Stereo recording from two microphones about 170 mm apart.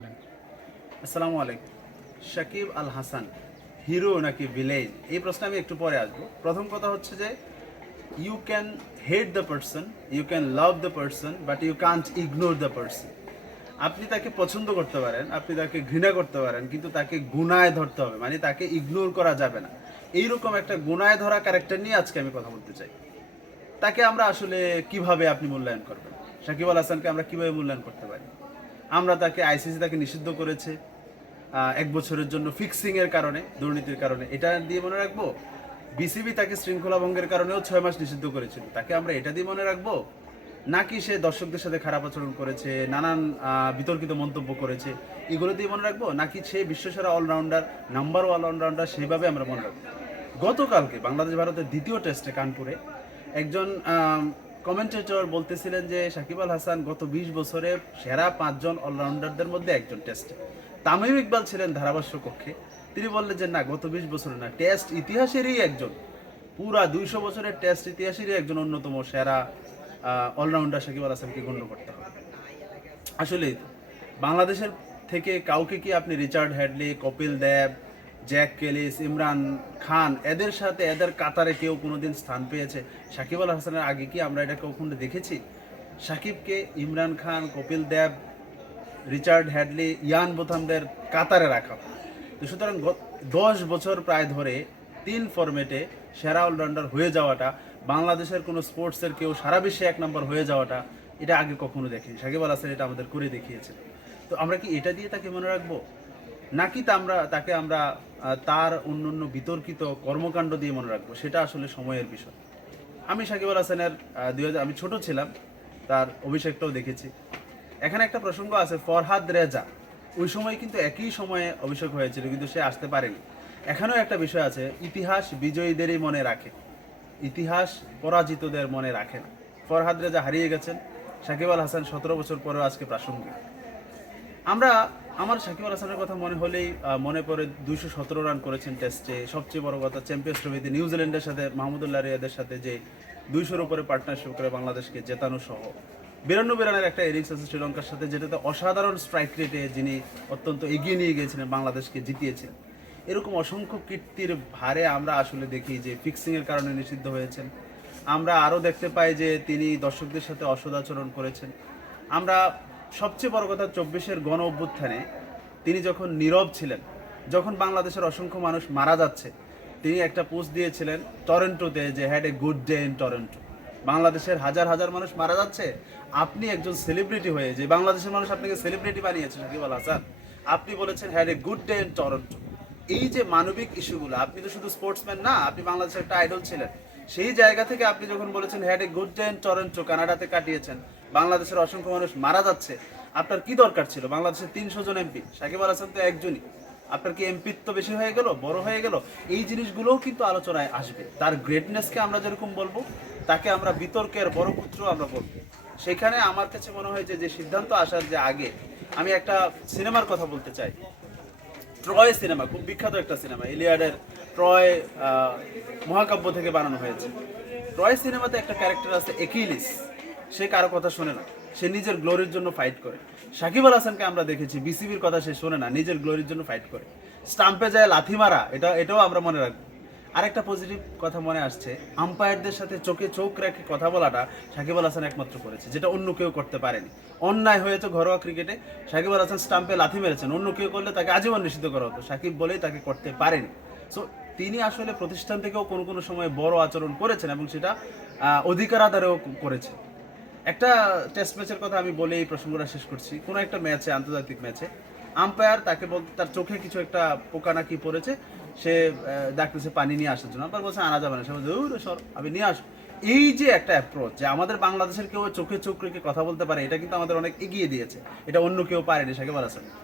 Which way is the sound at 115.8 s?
10° right (ahead or behind).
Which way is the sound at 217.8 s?
10° right (ahead or behind).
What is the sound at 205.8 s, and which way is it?
A man's voice, 10° right (ahead or behind).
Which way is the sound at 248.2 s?
15° right (ahead or behind).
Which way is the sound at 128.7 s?
15° right (ahead or behind).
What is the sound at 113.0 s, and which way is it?
A man's voice, 10° right (ahead or behind).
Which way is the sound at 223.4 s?
10° right (ahead or behind).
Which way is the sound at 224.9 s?
10° right (ahead or behind).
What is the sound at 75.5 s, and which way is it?
A man's voice, 10° right (ahead or behind).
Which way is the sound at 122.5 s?
10° right (ahead or behind).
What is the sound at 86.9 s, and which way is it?
A man's voice, 10° right (ahead or behind).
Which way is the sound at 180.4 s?
10° right (ahead or behind).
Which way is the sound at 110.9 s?
10° right (ahead or behind).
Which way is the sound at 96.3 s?
15° right (ahead or behind).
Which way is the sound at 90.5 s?
5° right (ahead or behind).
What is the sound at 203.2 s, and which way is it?
A man's voice, 10° right (ahead or behind).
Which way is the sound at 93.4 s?
15° right (ahead or behind).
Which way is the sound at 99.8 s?
15° right (ahead or behind).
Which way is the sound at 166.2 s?
15° right (ahead or behind).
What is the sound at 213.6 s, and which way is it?
A man's voice, 10° right (ahead or behind).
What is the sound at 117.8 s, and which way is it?
A man's voice, 10° right (ahead or behind).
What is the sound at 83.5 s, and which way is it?
A man's voice, 10° right (ahead or behind).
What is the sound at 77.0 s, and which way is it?
A man's voice, 15° right (ahead or behind).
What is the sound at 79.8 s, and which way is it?
A man's voice, 10° right (ahead or behind).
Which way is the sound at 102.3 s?
5° right (ahead or behind).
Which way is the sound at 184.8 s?
10° right (ahead or behind).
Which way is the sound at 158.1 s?
10° right (ahead or behind).